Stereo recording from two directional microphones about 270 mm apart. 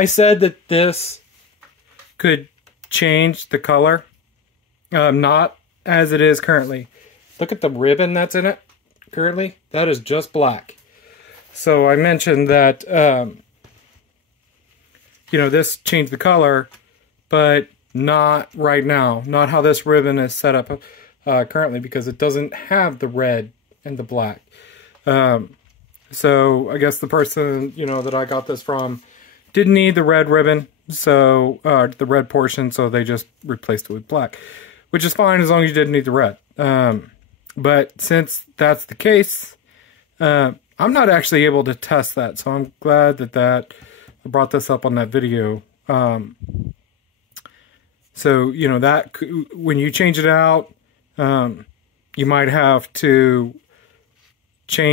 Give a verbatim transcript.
I said that this could change the color, um, not as it is currently. Look at the ribbon that's in it currently. That is just black. So I mentioned that, um, you know, this changed the color, but not right now. Not how this ribbon is set up uh, currently, because it doesn't have the red and the black. Um, so I guess the person, you know, that I got this from didn't need the red ribbon, so uh, the red portion, so they just replaced it with black, which is fine as long as you didn't need the red. Um, but since that's the case, uh, I'm not actually able to test that, so I'm glad that that I brought this up on that video. Um, so you know that when you change it out, um, you might have to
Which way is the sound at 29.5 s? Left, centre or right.
Left.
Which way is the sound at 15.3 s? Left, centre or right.
Left.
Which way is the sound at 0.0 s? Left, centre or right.
Left.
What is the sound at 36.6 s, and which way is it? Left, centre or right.
Speech, left.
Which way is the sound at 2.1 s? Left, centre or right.
Left.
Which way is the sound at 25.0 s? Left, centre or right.
Left.